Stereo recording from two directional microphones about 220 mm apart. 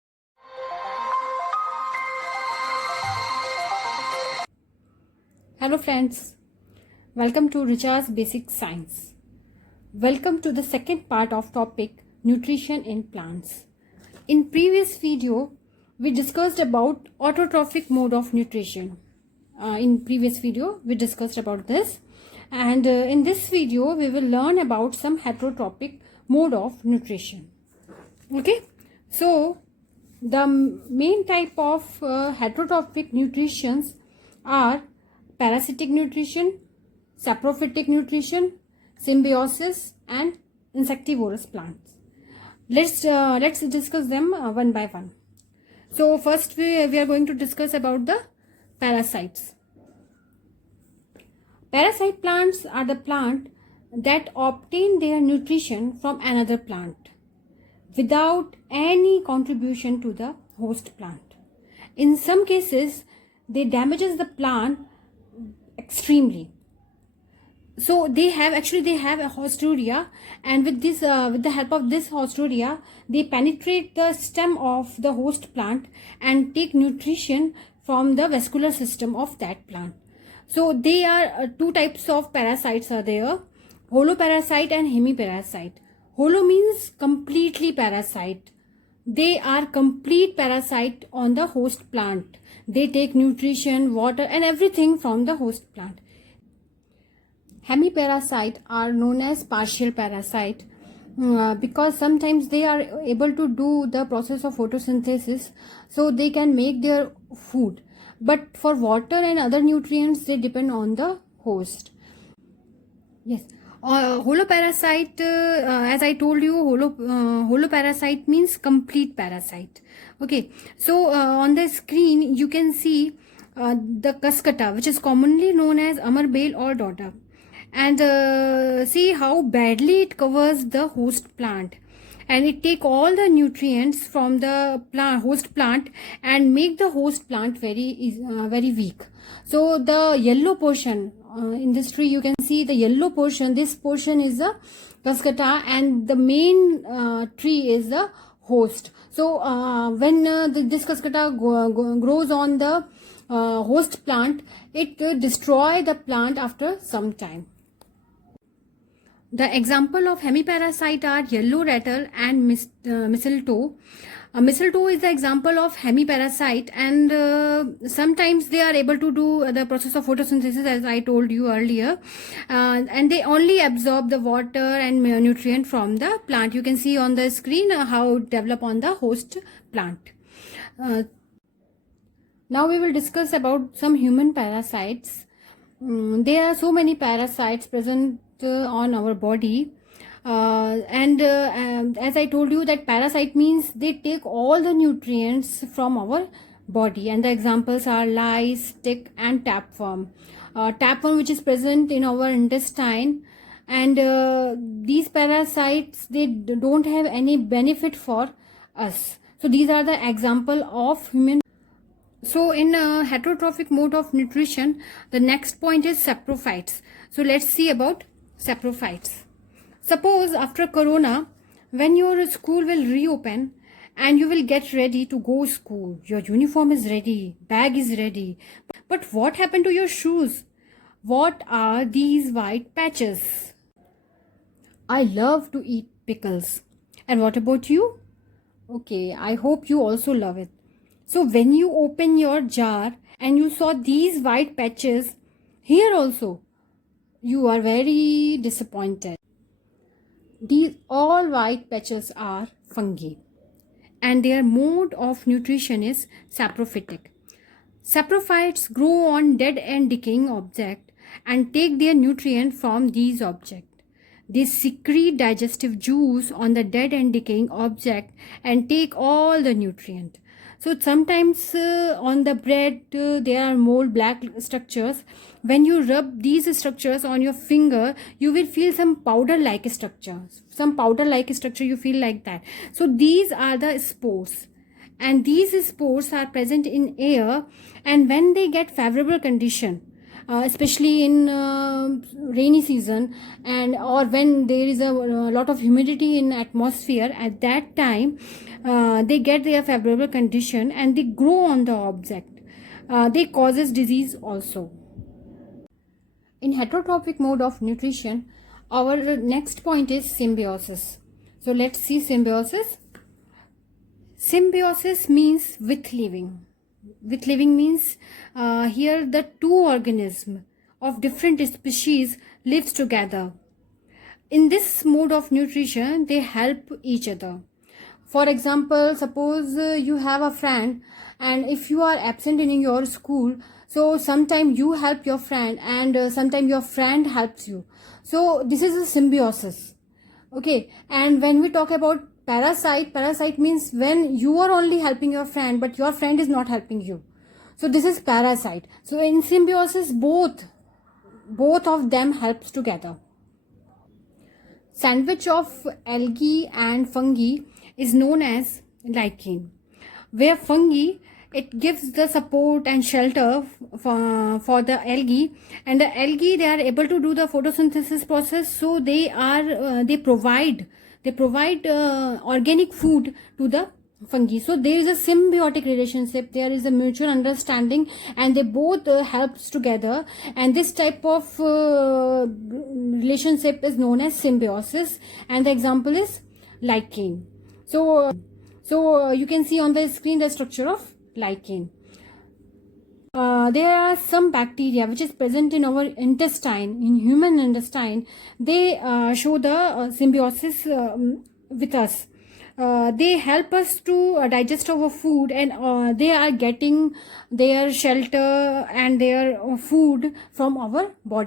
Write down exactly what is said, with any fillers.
Hello friends, welcome to Richa's Basic Science. Welcome to the second part of topic nutrition in plants. In previous video, we discussed about autotrophic mode of nutrition. Uh, in previous video, we discussed about this. And uh, in this video, we will learn about some heterotrophic mode of nutrition. Okay, so the main type of uh, heterotrophic nutritions are parasitic nutrition, saprophytic nutrition, symbiosis, and insectivorous plants. Let's uh, let's discuss them uh, one by one. So first we, we are going to discuss about the parasites. Parasite plants are the plant that obtain their nutrition from another plant without any contribution to the host plant. In some cases, they damages the plant extremely. So they have actually they have a hosturia, and with this uh, with the help of this hosturia, they penetrate the stem of the host plant and take nutrition from the vascular system of that plant. So they are uh, two types of parasites are there: holoparasite and hemiparasite. Holo means completely parasite. They are complete parasite on the host plant. They take nutrition, water and everything from the host plant. Hemiparasite are known as partial parasite uh, because sometimes they are able to do the process of photosynthesis, so they can make their food. But for water and other nutrients, they depend on the host. Yes. Uh, holoparasite, uh, uh, as I told you, holo, uh, holoparasite means complete parasite. Okay, so uh, on the screen you can see uh, the cuscuta, which is commonly known as amarbale or dodder, and uh, see how badly it covers the host plant, and it take all the nutrients from the plant, host plant, and make the host plant very uh, very weak. So the yellow portion uh, in this tree, you can see the yellow portion. This portion is the cuscuta, and the main uh, tree is the host. So uh, when uh, the, this cuscuta go, go, grows on the uh, host plant, it uh, destroy the plant after some time. The example of hemiparasite are yellow rattle and mis uh, mistletoe. Uh, mistletoe is the example of hemiparasite, and uh, sometimes they are able to do the process of photosynthesis, as I told you earlier, uh, and they only absorb the water and nutrient from the plant. You can see on the screen uh, how it develop on the host plant. Uh, now we will discuss about some human parasites. Um, there are so many parasites present uh, on our body. Uh, and uh, um, as I told you that parasite means they take all the nutrients from our body, and the examples are lice, tick and tapeworm. Uh, tapeworm, which is present in our intestine, and uh, these parasites, they don't have any benefit for us. So these are the example of human So in a heterotrophic mode of nutrition, the next point is saprophytes. So let's see about saprophytes. Suppose after corona, when your school will reopen and you will get ready to go school, your uniform is ready, bag is ready, but what happened to your shoes? What are these white patches? I love to eat pickles. And what about you? Okay, I hope you also love it. So when you open your jar and you saw these white patches, here also you are very disappointed. These all white patches are fungi and their mode of nutrition is saprophytic. Saprophytes grow on dead and decaying objects and take their nutrient from these objects. They secrete digestive juice on the dead and decaying object and take all the nutrient. So sometimes uh, on the bread uh, there are more black structures. When you rub these structures on your finger, you will feel some powder like structure. Some powder like structure you feel like that. So these are the spores. And these spores are present in air, and when they get favorable condition, Uh, especially in uh, rainy season and or when there is a, a lot of humidity in atmosphere, at that time uh, they get their favorable condition and they grow on the object. Uh, they causes disease also. In heterotrophic mode of nutrition, our next point is symbiosis. So let's see symbiosis. Symbiosis means with living. With living means uh, here the two organisms of different species lives together. In this mode of nutrition, they help each other. For example, suppose uh, you have a friend, and if you are absent in your school, so sometime you help your friend and uh, sometime your friend helps you. So this is a symbiosis. Okay, and when we talk about parasite, parasite means when you are only helping your friend but your friend is not helping you. So this is parasite. So in symbiosis, both both of them helps together. Sandwich of algae and fungi is known as lichen, where fungi, it gives the support and shelter for, for the algae, and the algae, they are able to do the photosynthesis process, so they are uh, they provide They provide uh, organic food to the fungi. So there is a symbiotic relationship. There is a mutual understanding, and they both uh, helps together. And this type of uh, relationship is known as symbiosis. And the example is lichen. So, uh, so uh, you can see on the screen the structure of lichen. Uh, there are some bacteria which is present in our intestine, in human intestine. They uh, show the uh, symbiosis um, with us. Uh, they help us to uh, digest our food, and uh, they are getting their shelter and their uh, food from our body.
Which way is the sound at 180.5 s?
35° left (ahead or behind).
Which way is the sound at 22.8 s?
25° left (ahead or behind).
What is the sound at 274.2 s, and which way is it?
A woman's voice, 25° left (ahead or behind).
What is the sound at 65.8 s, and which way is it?
A woman's voice, 25° left (ahead or behind).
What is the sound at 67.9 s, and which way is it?
A woman's voice, 30° left (ahead or behind).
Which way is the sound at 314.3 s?
35° left (ahead or behind).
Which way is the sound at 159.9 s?
45° left (ahead or behind).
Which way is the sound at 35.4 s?
25° left (ahead or behind).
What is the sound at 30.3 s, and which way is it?
A woman's voice, 20° left (ahead or behind).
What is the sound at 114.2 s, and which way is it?
A woman's voice, 35° left (ahead or behind).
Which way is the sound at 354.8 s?
15° left (ahead or behind).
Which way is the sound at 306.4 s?
20° left (ahead or behind).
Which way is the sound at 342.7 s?
15° left (ahead or behind).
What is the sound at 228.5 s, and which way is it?
A woman's voice, 35° left (ahead or behind).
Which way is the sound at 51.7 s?
25° left (ahead or behind).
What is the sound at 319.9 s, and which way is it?
A woman's voice, 35° left (ahead or behind).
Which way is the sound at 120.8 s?
40° left (ahead or behind).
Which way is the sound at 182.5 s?
20° left (ahead or behind).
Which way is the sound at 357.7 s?
35° left (ahead or behind).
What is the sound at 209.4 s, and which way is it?
A woman's voice, 25° left (ahead or behind).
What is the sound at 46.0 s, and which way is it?
A woman's voice, 30° left (ahead or behind).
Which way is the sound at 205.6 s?
25° left (ahead or behind).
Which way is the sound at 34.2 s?
20° left (ahead or behind).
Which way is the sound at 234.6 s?
20° left (ahead or behind).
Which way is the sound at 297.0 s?
30° left (ahead or behind).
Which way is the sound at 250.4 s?
20° left (ahead or behind).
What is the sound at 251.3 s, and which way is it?
A woman's voice, 20° left (ahead or behind).